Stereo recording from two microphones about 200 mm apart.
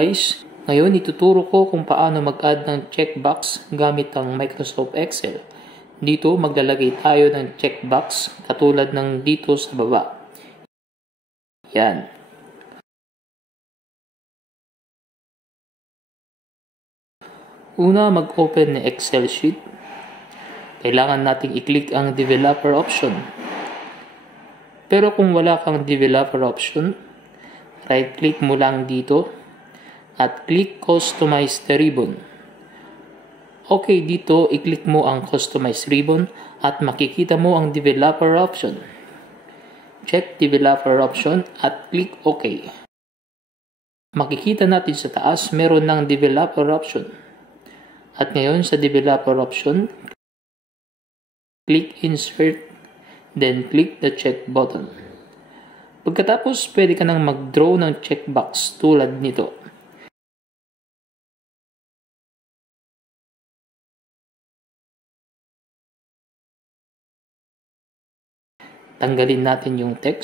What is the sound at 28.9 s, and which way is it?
Speech, 20° right (ahead or behind).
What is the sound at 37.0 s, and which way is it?
Speech, 25° right (ahead or behind).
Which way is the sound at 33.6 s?
25° right (ahead or behind).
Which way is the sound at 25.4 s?
25° right (ahead or behind).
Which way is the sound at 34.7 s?
50° right (ahead or behind).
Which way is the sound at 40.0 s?
20° right (ahead or behind).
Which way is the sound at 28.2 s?
40° right (ahead or behind).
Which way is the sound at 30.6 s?
25° right (ahead or behind).